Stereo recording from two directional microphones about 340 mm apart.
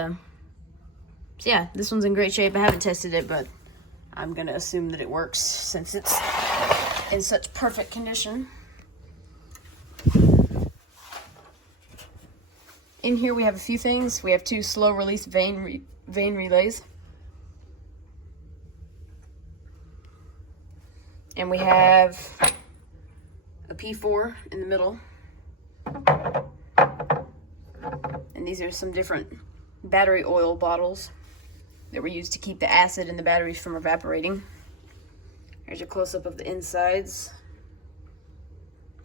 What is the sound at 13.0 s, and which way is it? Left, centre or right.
Speech, centre.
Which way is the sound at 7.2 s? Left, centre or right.
Centre.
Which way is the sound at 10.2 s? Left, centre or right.
Centre.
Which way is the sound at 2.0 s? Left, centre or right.
Centre.